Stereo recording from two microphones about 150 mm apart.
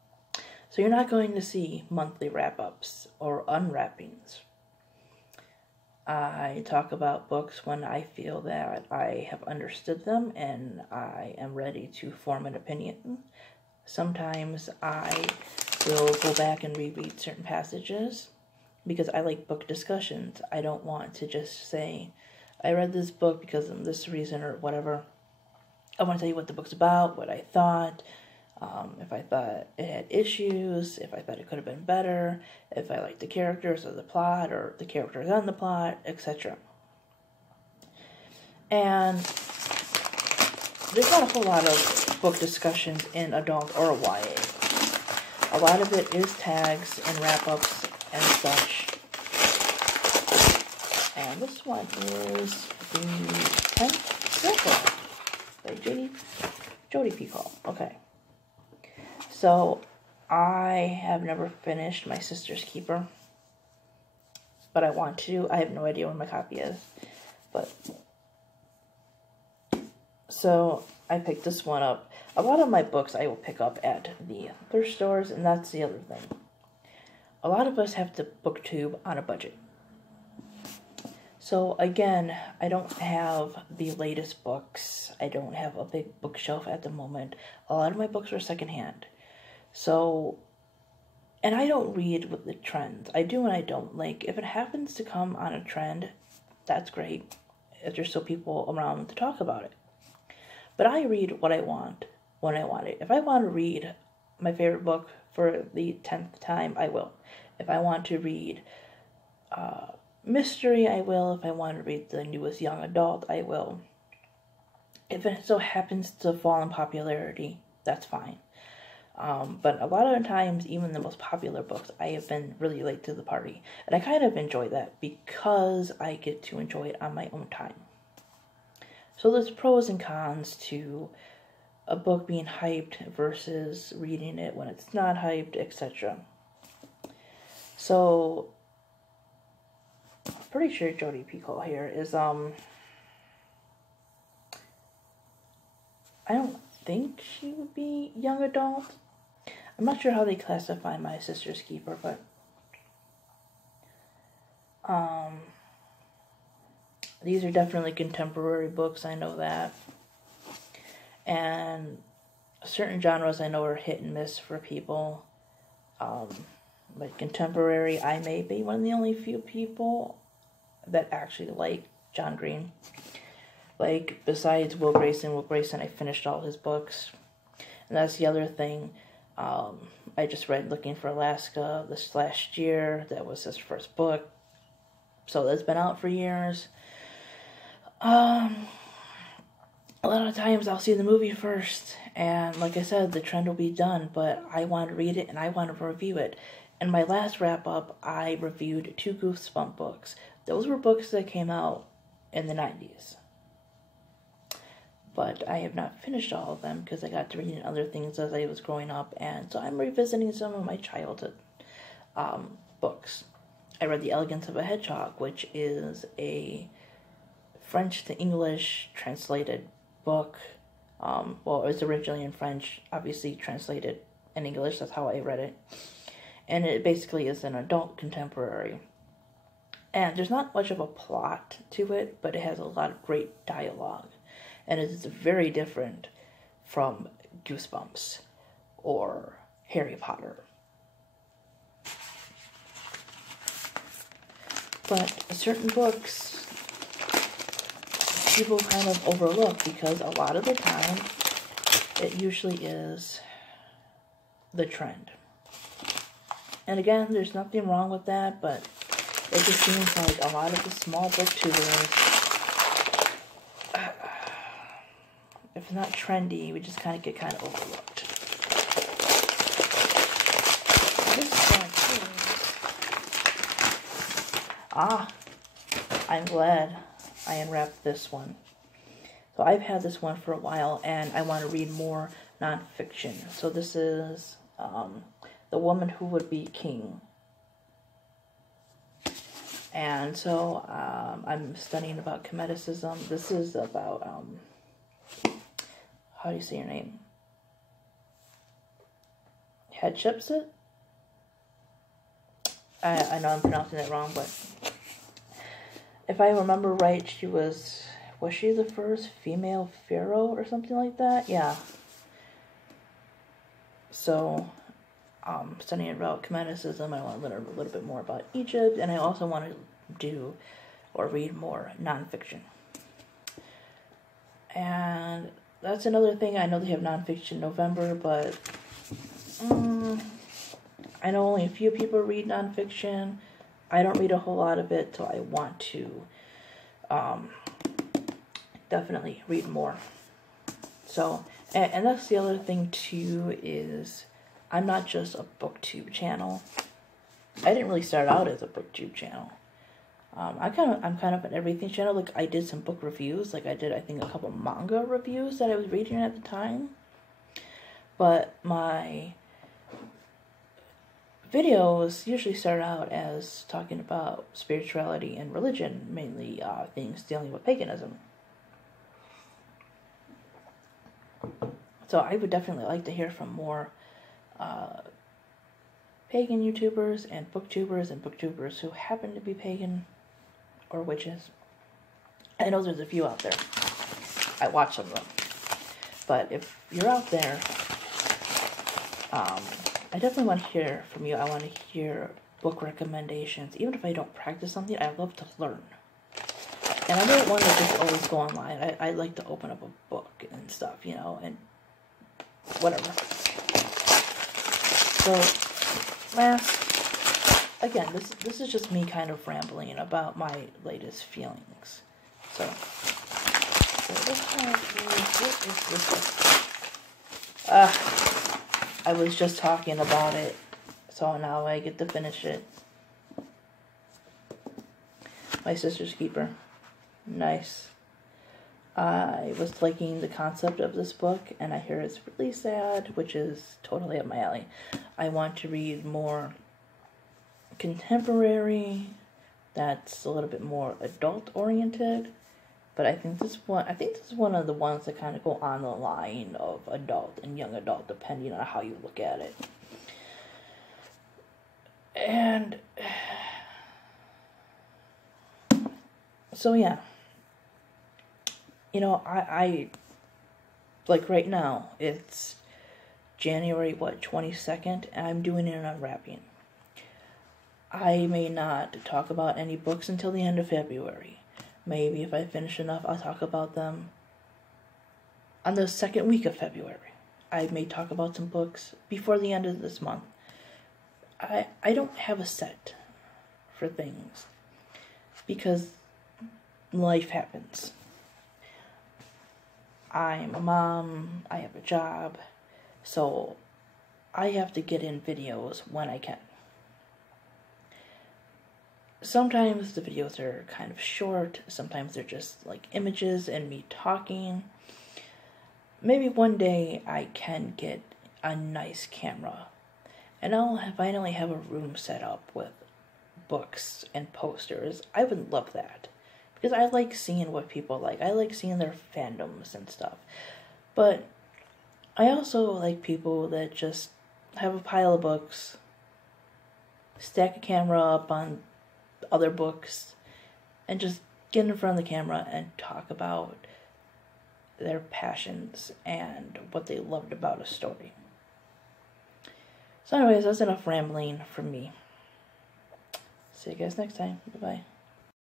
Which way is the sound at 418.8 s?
5° left (ahead or behind).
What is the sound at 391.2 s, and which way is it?
Speech, 25° left (ahead or behind).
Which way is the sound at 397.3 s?
30° left (ahead or behind).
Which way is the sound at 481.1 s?
5° left (ahead or behind).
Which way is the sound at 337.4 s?
30° left (ahead or behind).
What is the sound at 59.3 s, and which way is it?
Speech, 5° left (ahead or behind).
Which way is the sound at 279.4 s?
10° left (ahead or behind).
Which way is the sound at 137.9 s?
10° left (ahead or behind).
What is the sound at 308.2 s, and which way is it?
Speech, centre (ahead or behind).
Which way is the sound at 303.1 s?
10° left (ahead or behind).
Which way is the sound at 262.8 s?
30° left (ahead or behind).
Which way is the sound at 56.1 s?
Centre (ahead or behind).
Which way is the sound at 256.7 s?
10° left (ahead or behind).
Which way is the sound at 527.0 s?
5° left (ahead or behind).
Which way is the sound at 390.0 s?
20° left (ahead or behind).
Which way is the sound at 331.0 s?
5° left (ahead or behind).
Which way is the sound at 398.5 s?
10° left (ahead or behind).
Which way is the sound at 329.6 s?
5° left (ahead or behind).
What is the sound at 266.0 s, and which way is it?
Speech, 10° left (ahead or behind).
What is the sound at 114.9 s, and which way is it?
Speech, 10° left (ahead or behind).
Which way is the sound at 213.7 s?
10° left (ahead or behind).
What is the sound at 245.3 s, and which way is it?
Speech, 10° left (ahead or behind).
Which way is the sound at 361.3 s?
10° left (ahead or behind).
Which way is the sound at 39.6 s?
25° left (ahead or behind).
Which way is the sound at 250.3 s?
30° left (ahead or behind).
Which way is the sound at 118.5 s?
5° left (ahead or behind).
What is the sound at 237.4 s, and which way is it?
Speech, 10° left (ahead or behind).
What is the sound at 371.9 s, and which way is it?
Speech, 10° left (ahead or behind).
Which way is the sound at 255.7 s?
35° left (ahead or behind).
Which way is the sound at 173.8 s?
10° left (ahead or behind).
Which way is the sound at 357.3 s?
10° left (ahead or behind).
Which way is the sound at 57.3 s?
10° left (ahead or behind).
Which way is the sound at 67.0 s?
15° left (ahead or behind).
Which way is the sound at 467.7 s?
10° left (ahead or behind).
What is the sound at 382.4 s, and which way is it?
Speech, 10° left (ahead or behind).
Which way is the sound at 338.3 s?
5° left (ahead or behind).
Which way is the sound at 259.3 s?
15° left (ahead or behind).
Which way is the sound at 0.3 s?
5° left (ahead or behind).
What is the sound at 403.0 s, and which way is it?
Crumpling, 25° left (ahead or behind).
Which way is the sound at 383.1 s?
30° left (ahead or behind).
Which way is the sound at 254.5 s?
10° left (ahead or behind).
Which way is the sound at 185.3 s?
10° left (ahead or behind).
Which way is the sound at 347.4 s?
10° left (ahead or behind).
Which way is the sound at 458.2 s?
10° left (ahead or behind).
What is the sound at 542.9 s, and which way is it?
Speech, 10° left (ahead or behind).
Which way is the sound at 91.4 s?
5° left (ahead or behind).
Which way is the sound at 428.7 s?
10° left (ahead or behind).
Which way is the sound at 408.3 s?
5° left (ahead or behind).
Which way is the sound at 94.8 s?
5° left (ahead or behind).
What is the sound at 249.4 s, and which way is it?
Speech, 25° left (ahead or behind).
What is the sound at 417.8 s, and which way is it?
Crumpling, 25° left (ahead or behind).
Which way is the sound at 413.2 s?
15° left (ahead or behind).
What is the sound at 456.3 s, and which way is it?
Speech, 10° left (ahead or behind).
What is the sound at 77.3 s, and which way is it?
Speech, 10° left (ahead or behind).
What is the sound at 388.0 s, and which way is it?
Crumpling, 25° left (ahead or behind).